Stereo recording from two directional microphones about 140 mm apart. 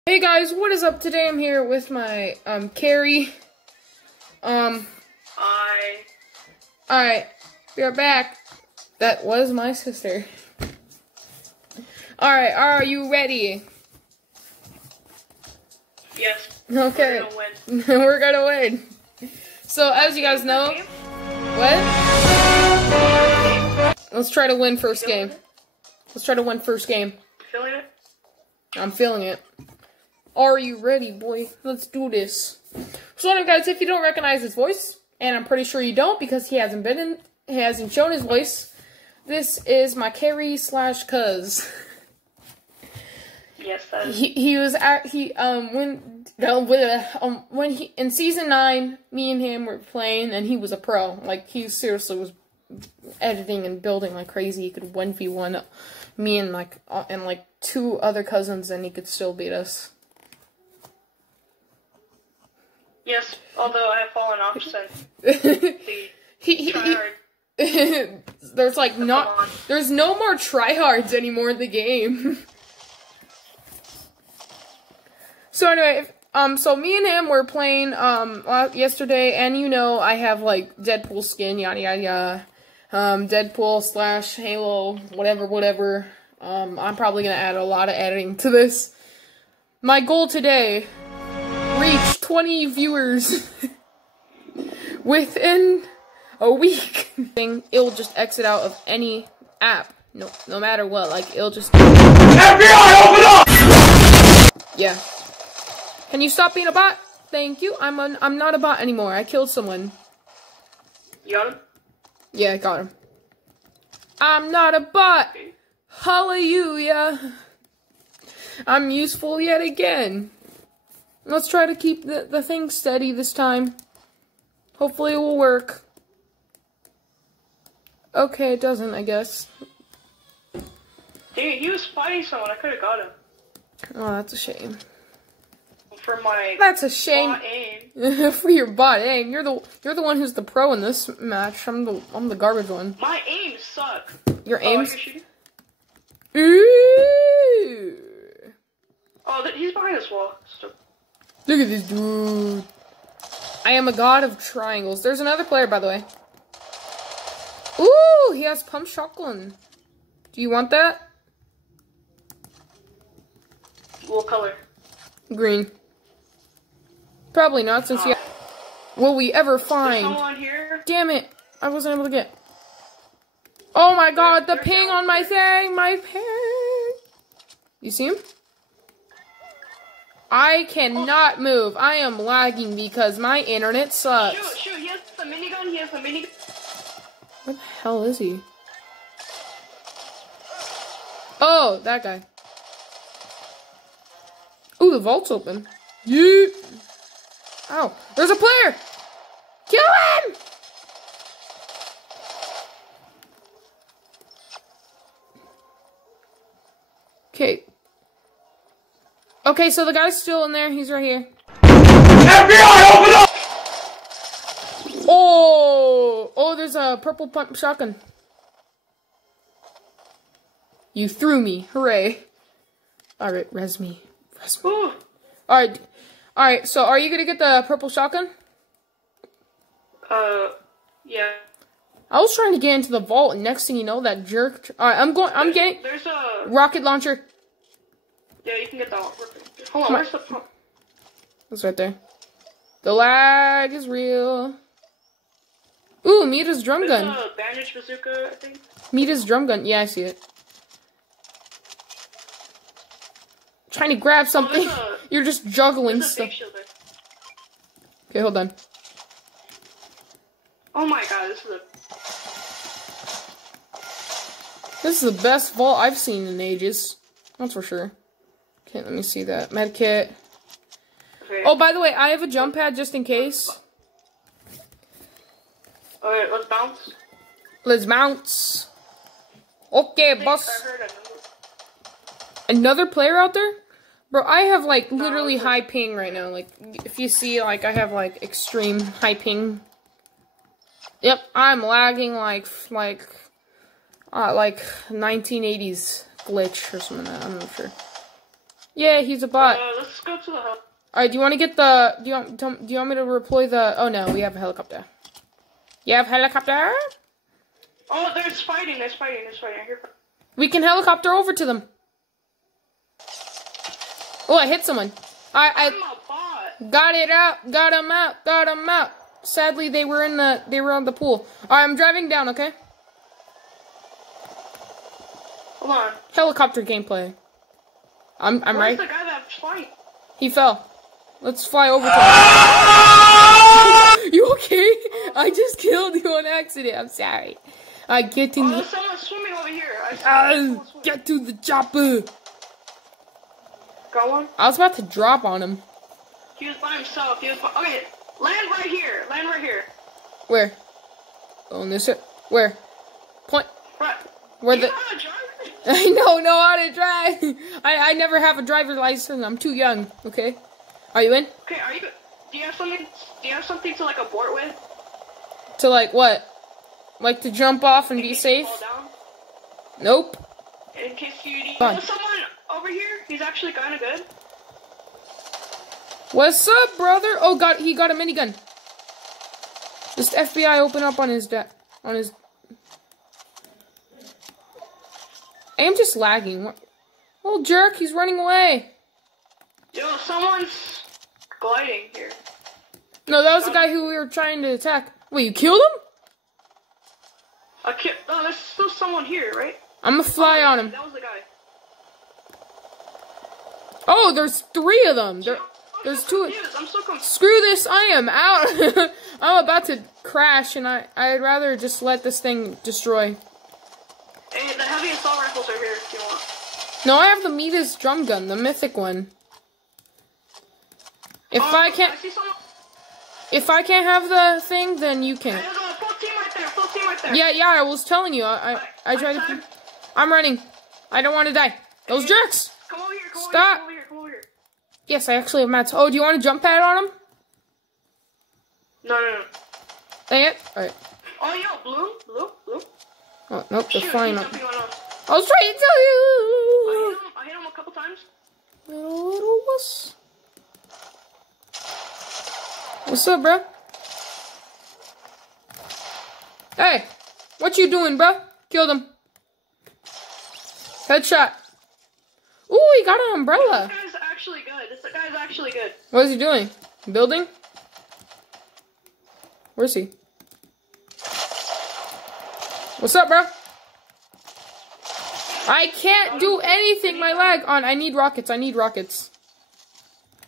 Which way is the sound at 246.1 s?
35° right (ahead or behind).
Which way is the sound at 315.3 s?
30° right (ahead or behind).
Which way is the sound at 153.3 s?
40° right (ahead or behind).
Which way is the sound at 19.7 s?
Centre (ahead or behind).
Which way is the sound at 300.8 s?
30° right (ahead or behind).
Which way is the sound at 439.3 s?
5° right (ahead or behind).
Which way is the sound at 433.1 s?
30° right (ahead or behind).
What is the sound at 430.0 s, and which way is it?
A woman's voice, 40° right (ahead or behind).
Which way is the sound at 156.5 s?
Centre (ahead or behind).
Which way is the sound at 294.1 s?
20° right (ahead or behind).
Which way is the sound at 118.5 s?
15° right (ahead or behind).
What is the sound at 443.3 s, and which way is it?
Speech, 30° right (ahead or behind).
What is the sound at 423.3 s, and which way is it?
A woman's voice, 35° right (ahead or behind).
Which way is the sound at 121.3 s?
30° right (ahead or behind).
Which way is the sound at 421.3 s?
35° right (ahead or behind).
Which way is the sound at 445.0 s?
30° right (ahead or behind).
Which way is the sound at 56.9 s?
15° right (ahead or behind).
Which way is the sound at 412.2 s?
35° right (ahead or behind).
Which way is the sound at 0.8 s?
15° right (ahead or behind).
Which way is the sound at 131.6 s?
60° right (ahead or behind).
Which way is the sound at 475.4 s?
25° right (ahead or behind).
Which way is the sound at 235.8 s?
75° right (ahead or behind).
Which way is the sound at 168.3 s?
Centre (ahead or behind).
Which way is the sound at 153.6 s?
20° right (ahead or behind).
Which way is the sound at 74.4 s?
5° left (ahead or behind).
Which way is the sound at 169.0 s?
25° right (ahead or behind).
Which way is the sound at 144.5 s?
15° right (ahead or behind).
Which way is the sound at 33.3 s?
Centre (ahead or behind).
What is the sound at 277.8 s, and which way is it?
A woman's voice, 40° right (ahead or behind).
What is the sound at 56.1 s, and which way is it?
A woman's voice, 15° right (ahead or behind).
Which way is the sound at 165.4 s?
35° right (ahead or behind).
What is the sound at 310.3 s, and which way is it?
Speech, 30° right (ahead or behind).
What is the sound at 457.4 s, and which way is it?
A woman's voice, 30° right (ahead or behind).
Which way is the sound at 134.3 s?
30° right (ahead or behind).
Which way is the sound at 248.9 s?
30° right (ahead or behind).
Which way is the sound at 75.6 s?
15° right (ahead or behind).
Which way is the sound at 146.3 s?
25° right (ahead or behind).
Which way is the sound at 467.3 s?
5° right (ahead or behind).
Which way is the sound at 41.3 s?
Centre (ahead or behind).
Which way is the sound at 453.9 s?
Centre (ahead or behind).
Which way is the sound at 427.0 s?
35° right (ahead or behind).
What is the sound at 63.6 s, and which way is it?
Speech, 55° right (ahead or behind).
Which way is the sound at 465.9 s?
30° right (ahead or behind).